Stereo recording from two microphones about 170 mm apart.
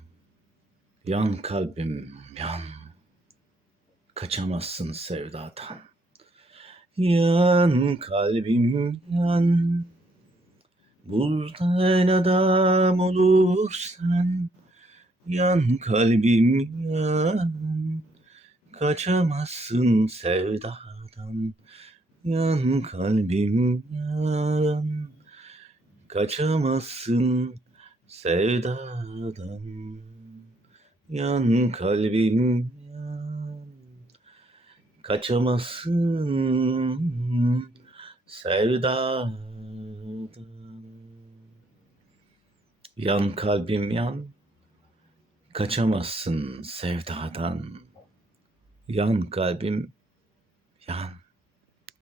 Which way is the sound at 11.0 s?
35° right (ahead or behind).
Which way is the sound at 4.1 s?
35° right (ahead or behind).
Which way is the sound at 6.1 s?
35° right (ahead or behind).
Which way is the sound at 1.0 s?
40° right (ahead or behind).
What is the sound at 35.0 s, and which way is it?
Speech, 30° right (ahead or behind).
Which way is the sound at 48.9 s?
35° right (ahead or behind).